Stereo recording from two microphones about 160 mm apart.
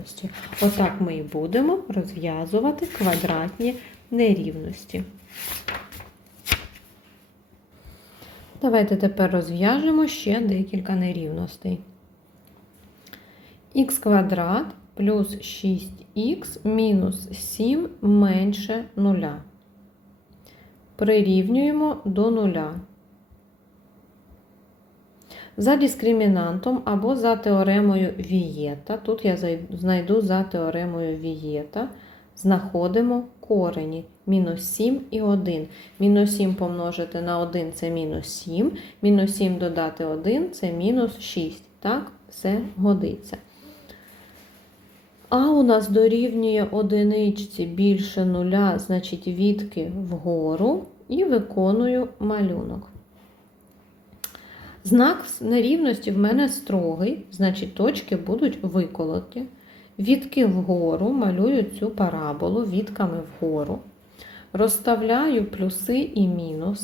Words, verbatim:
Отак ми і будемо розв'язувати квадратні нерівності. Давайте тепер розв'яжемо ще декілька нерівностей. Х квадрат плюс шість х мінус сім менше нуля. Прирівнюємо до нуля. За дискримінантом або за теоремою Вієта, тут я знайду за теоремою Вієта, знаходимо корені мінус сім і один. Мінус сім помножити на один – це мінус сім, мінус сім додати один – це мінус шість. Так, все годиться. А у нас дорівнює одиничці більше нуля, значить відки вгору, і виконую малюнок. Знак нерівності в мене строгий, значить точки будуть виколоті. Відки вгору, малюю цю параболу відками вгору. Розставляю плюси і мінуси.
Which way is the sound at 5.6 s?
55° left (ahead or behind).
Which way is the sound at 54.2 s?
35° left (ahead or behind).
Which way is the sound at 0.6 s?
35° left (ahead or behind).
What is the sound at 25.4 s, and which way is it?
Speech, 30° left (ahead or behind).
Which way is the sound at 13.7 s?
45° left (ahead or behind).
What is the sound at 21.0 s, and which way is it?
A woman's voice, 30° left (ahead or behind).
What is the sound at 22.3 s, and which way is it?
Speech, 30° left (ahead or behind).